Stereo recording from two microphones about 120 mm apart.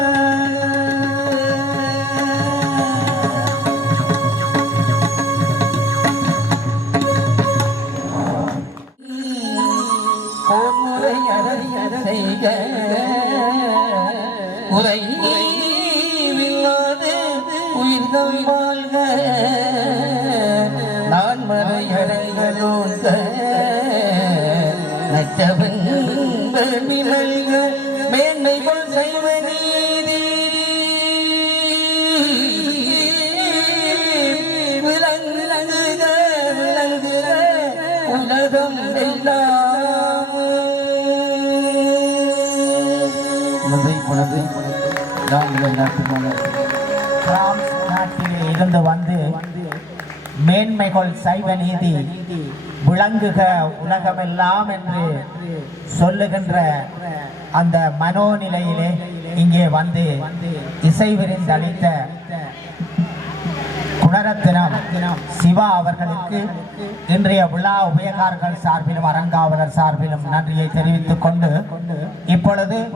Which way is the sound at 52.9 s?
25° right (ahead or behind).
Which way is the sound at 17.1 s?
20° right (ahead or behind).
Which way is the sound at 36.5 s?
20° right (ahead or behind).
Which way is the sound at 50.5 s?
20° right (ahead or behind).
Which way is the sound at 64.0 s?
20° right (ahead or behind).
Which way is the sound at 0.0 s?
20° right (ahead or behind).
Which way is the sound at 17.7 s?
20° right (ahead or behind).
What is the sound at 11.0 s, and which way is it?
Music, 20° right (ahead or behind).